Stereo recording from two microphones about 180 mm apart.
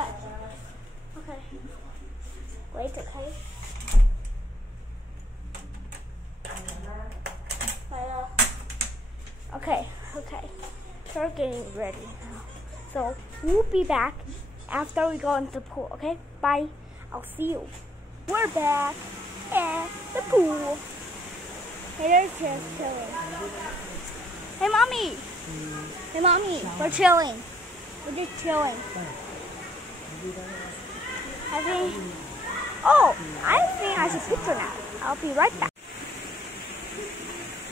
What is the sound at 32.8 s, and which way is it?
Speech, 5° right (ahead or behind).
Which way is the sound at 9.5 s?
10° right (ahead or behind).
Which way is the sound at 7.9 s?
35° right (ahead or behind).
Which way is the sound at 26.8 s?
10° right (ahead or behind).